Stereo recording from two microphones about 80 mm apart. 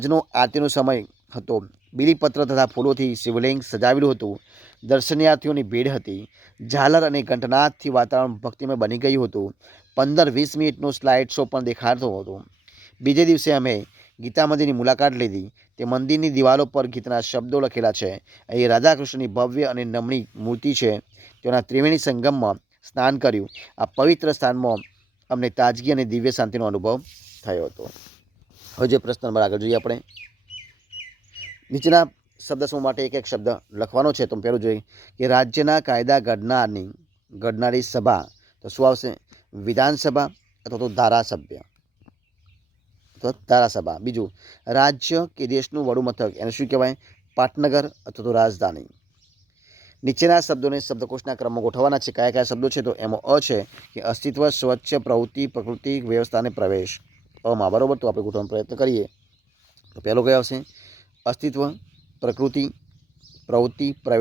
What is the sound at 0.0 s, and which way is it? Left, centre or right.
Speech, right.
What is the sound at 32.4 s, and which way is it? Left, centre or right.
Speech, right.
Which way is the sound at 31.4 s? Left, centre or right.
Right.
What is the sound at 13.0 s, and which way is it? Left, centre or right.
Speech, right.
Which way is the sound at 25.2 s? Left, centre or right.
Centre.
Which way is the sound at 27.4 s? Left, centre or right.
Right.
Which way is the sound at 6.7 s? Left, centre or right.
Right.